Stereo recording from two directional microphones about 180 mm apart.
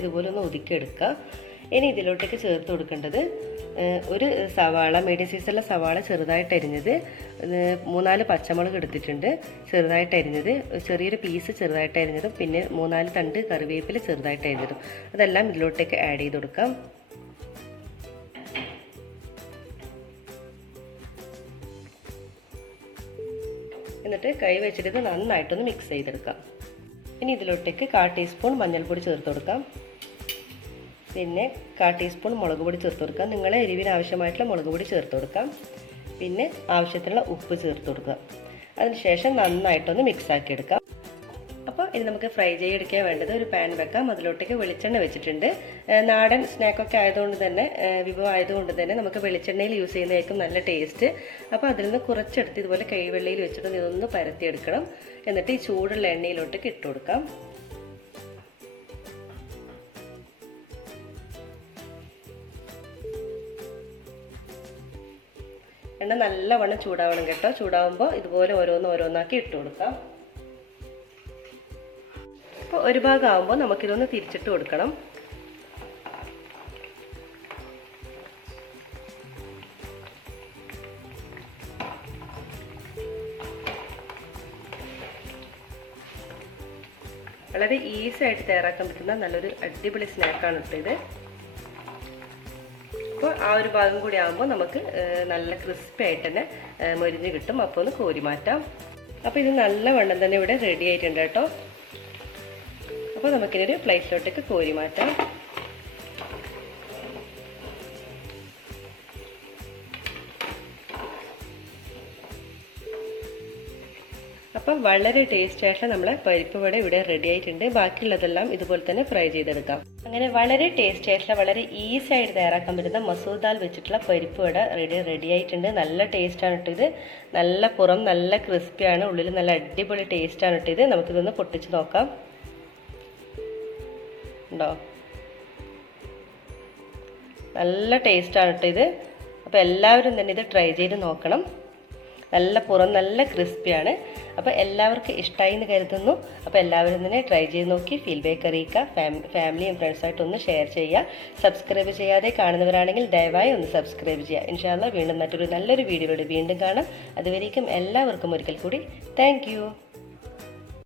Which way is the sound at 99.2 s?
45° left (ahead or behind).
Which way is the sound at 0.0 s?
40° left (ahead or behind).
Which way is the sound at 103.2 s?
40° left (ahead or behind).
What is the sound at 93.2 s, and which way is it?
Speech, 60° left (ahead or behind).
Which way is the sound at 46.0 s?
40° left (ahead or behind).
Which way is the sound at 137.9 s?
30° left (ahead or behind).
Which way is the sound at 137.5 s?
30° left (ahead or behind).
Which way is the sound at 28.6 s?
30° left (ahead or behind).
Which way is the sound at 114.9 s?
35° left (ahead or behind).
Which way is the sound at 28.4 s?
20° left (ahead or behind).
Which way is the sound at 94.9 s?
45° left (ahead or behind).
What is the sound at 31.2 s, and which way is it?
A woman's voice, 40° left (ahead or behind).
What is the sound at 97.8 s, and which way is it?
A woman's voice, 45° left (ahead or behind).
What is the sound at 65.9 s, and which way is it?
Speech, 40° left (ahead or behind).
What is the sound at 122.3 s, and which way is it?
Speech, 20° left (ahead or behind).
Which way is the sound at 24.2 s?
55° left (ahead or behind).